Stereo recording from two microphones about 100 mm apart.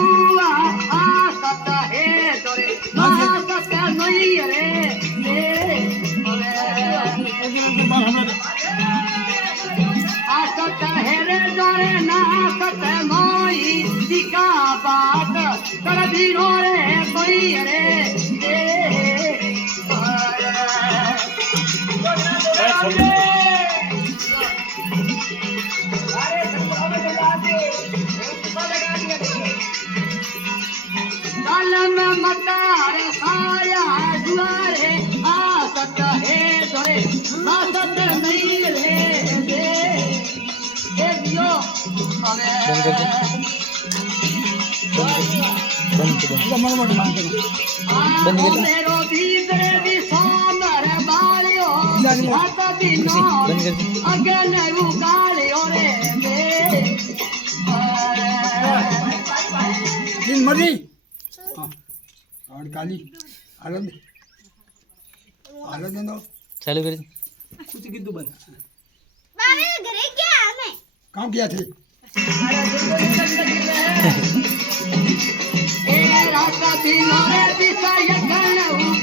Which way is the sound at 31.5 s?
20° right (ahead or behind).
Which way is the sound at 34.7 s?
65° right (ahead or behind).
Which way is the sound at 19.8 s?
45° right (ahead or behind).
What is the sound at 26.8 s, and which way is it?
Music, 45° left (ahead or behind).